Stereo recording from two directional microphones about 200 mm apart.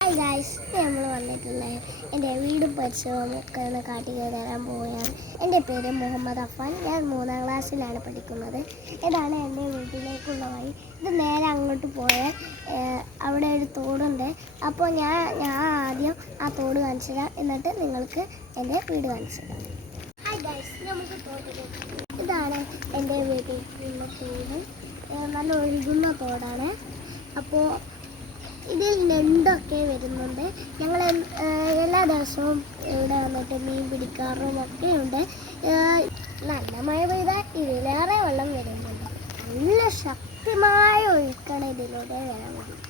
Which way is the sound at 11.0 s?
15° right (ahead or behind).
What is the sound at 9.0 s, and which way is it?
A child's voice, 15° right (ahead or behind).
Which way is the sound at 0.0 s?
15° right (ahead or behind).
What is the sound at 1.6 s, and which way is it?
A child's voice, 20° right (ahead or behind).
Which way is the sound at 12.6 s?
15° right (ahead or behind).